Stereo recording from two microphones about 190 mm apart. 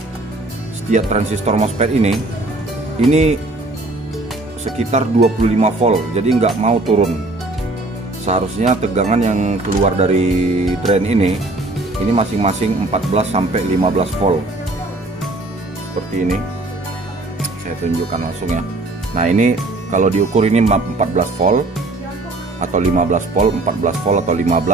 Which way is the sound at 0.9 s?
35° right (ahead or behind).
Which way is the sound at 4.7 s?
35° right (ahead or behind).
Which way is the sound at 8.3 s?
35° right (ahead or behind).